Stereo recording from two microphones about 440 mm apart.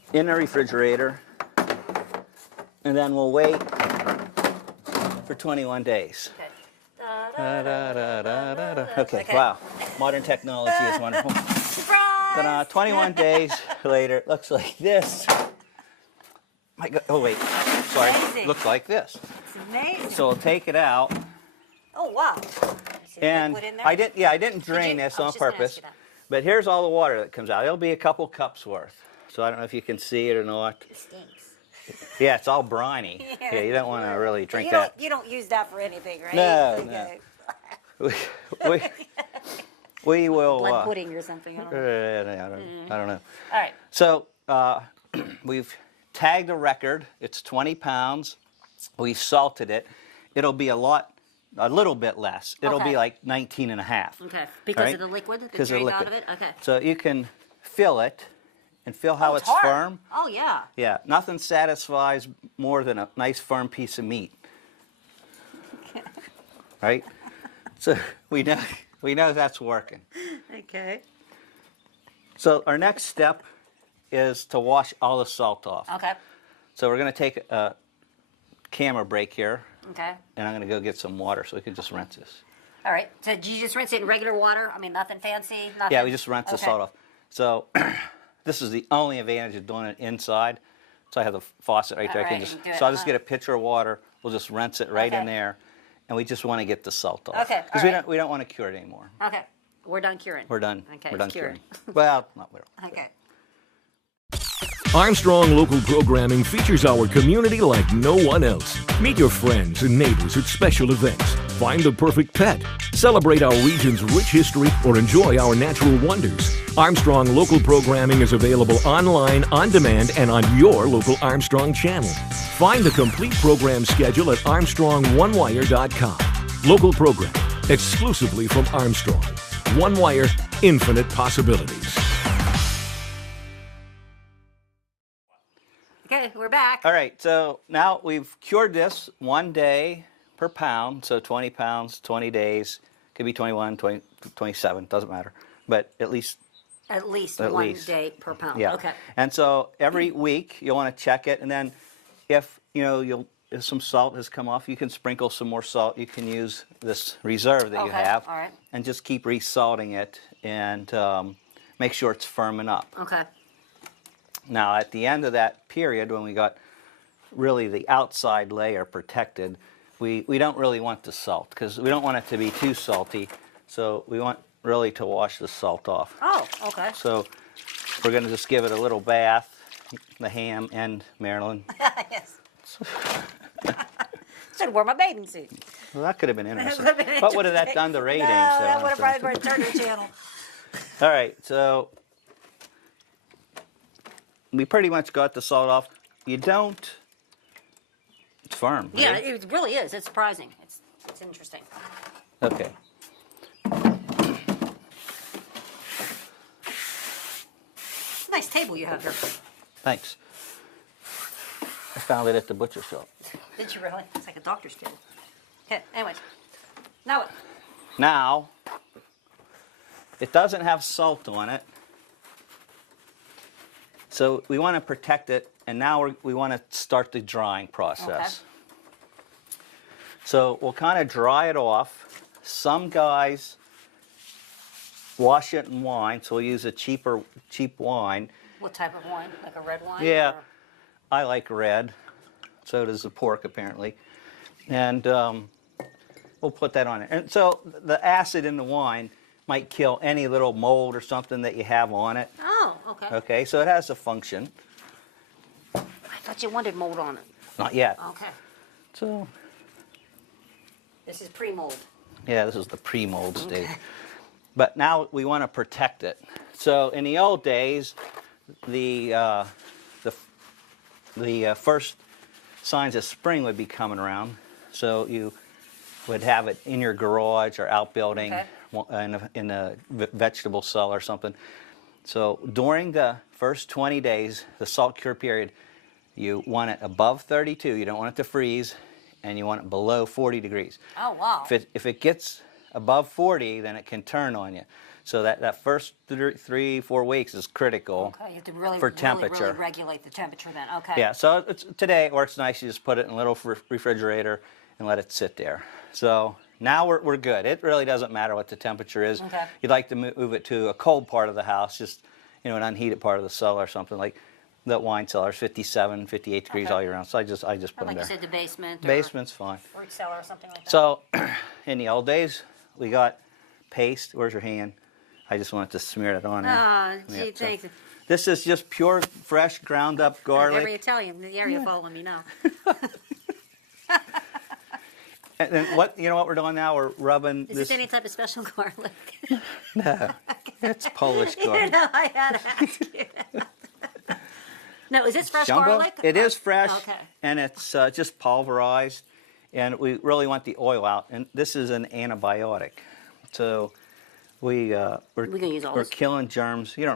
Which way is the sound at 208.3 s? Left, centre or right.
Right.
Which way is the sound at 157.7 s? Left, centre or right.
Right.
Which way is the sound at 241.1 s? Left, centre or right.
Left.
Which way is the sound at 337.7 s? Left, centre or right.
Right.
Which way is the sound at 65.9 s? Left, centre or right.
Right.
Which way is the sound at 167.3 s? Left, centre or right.
Left.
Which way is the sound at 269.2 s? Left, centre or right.
Left.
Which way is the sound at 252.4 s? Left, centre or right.
Right.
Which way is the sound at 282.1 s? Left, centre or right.
Left.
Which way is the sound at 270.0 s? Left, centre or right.
Left.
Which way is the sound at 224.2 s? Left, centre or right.
Left.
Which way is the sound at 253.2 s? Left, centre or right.
Left.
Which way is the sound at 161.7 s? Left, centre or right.
Left.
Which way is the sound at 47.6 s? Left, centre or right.
Left.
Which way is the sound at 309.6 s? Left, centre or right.
Left.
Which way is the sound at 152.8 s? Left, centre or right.
Left.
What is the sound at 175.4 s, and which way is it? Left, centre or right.
Speech, left.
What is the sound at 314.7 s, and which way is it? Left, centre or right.
Speech, left.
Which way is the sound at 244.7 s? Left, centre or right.
Left.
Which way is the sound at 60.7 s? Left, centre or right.
Left.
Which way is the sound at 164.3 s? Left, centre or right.
Left.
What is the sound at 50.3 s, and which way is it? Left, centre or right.
A man's voice, left.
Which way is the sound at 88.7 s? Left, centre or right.
Left.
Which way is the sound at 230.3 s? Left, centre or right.
Left.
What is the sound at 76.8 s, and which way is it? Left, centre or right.
Speech, left.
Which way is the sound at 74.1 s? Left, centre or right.
Left.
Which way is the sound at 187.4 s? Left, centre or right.
Left.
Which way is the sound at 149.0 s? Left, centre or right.
Left.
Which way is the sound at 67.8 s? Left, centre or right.
Left.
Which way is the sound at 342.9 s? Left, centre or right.
Right.